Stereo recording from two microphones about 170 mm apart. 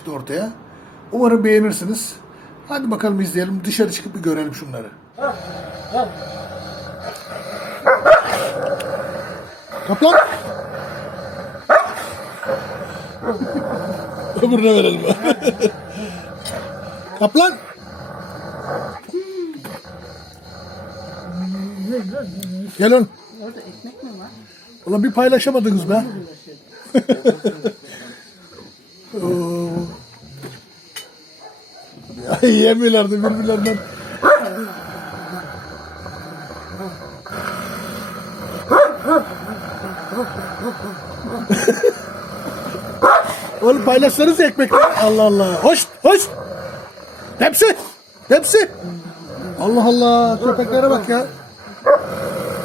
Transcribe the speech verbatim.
ortaya. Umarım beğenirsiniz. Hadi bakalım izleyelim. Dışarı çıkıp bir görelim şunları. Kaplan. Öbürüne verelim. Kaplan. Gel on. Orada ekmek mi var? Ulan bir paylaşamadınız be. Yemiyorlardı birbirlerinden. Oğlum paylaşsanız ekmekler. Allah Allah. Hoş, hoş. Hepsi. Hepsi. Allah Allah. Köpeklere bak ya.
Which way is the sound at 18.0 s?
5° left (ahead or behind).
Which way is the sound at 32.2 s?
25° left (ahead or behind).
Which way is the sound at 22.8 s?
35° left (ahead or behind).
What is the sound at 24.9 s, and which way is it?
A man's voice, 15° left (ahead or behind).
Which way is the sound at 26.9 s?
20° left (ahead or behind).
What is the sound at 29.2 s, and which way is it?
Snoring, 15° left (ahead or behind).